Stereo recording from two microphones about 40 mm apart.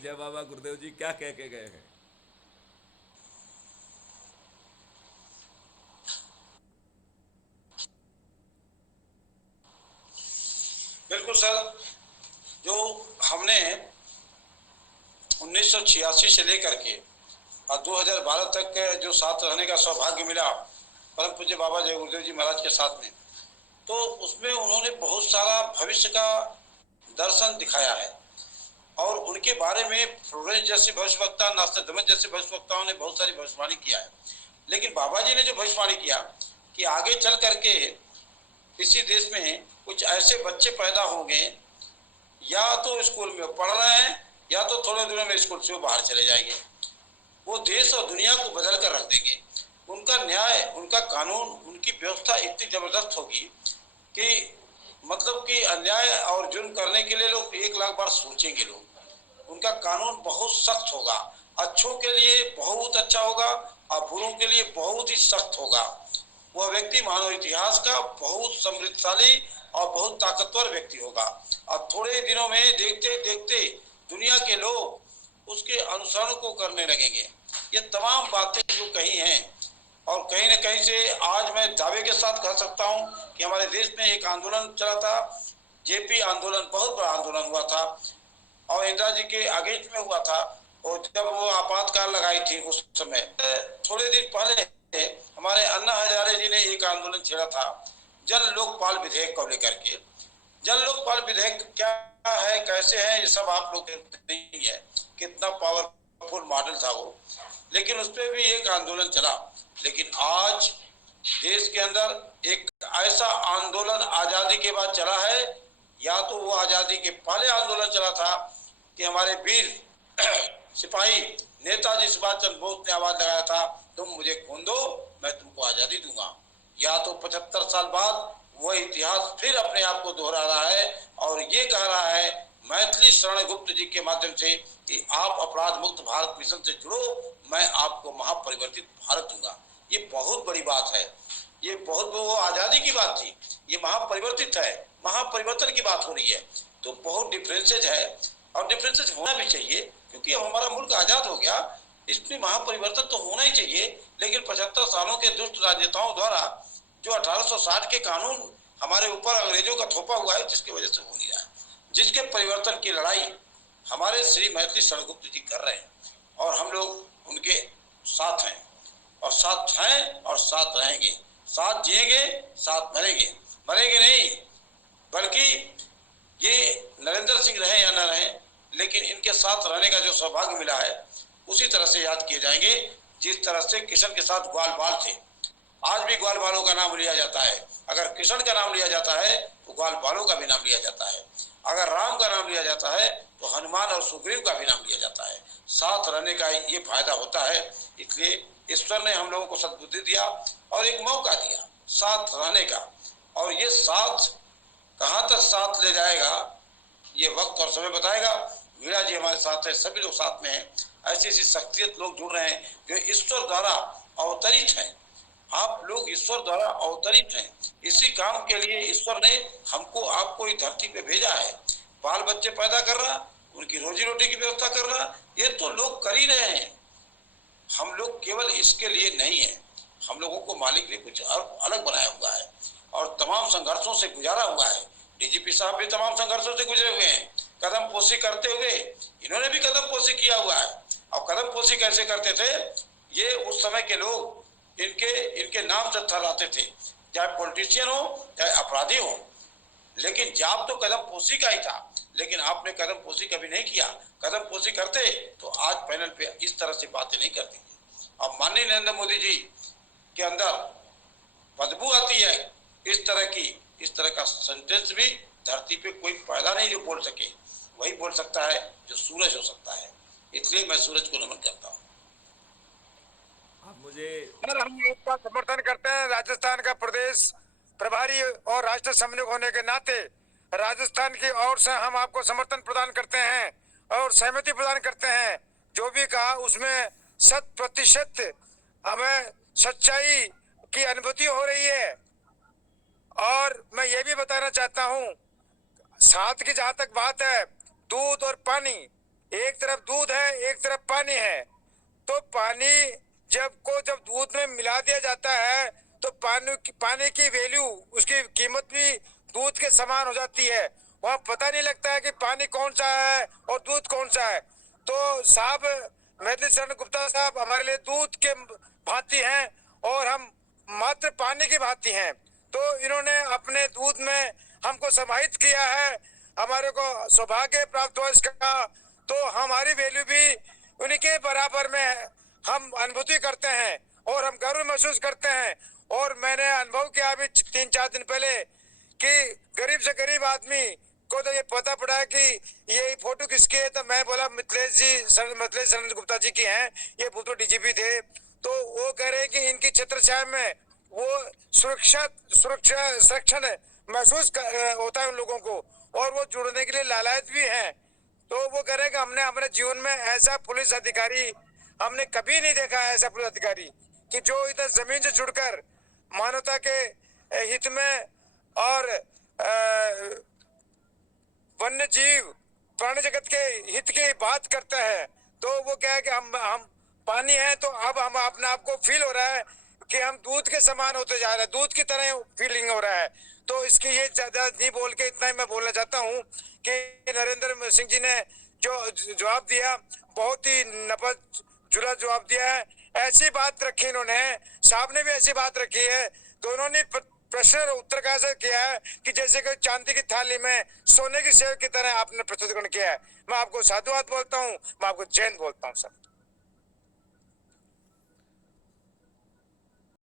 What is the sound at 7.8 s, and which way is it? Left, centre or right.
Cat, right.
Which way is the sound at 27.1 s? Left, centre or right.
Right.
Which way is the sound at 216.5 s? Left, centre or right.
Right.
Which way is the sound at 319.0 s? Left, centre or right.
Right.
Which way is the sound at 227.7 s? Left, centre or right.
Right.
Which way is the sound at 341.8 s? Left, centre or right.
Right.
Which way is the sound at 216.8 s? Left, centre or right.
Right.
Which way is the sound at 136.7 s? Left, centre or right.
Right.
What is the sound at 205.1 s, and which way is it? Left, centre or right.
A man's voice, right.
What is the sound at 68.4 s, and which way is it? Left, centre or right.
A man's voice, right.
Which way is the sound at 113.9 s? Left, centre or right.
Right.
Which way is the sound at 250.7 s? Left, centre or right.
Right.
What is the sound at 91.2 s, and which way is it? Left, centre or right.
A man's voice, right.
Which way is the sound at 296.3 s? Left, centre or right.
Right.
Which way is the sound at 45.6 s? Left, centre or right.
Right.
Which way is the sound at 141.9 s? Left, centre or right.
Right.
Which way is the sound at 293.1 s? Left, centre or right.
Right.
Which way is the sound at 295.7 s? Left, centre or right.
Right.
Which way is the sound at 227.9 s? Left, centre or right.
Right.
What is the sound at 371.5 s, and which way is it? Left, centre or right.
A man's voice, right.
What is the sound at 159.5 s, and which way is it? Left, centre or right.
A man's voice, right.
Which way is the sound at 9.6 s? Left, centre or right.
Right.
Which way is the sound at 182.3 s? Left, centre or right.
Right.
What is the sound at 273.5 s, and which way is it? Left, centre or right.
A man's voice, right.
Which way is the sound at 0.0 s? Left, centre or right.
Right.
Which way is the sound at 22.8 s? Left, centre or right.
Right.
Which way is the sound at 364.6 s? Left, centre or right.
Right.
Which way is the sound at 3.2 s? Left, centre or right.
Right.